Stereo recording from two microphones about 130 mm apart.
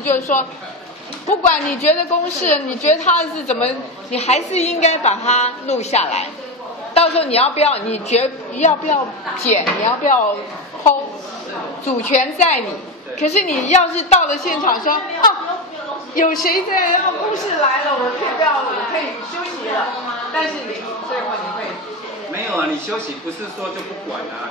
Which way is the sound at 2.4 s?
70° left (ahead or behind).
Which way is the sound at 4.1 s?
55° left (ahead or behind).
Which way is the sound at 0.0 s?
75° left (ahead or behind).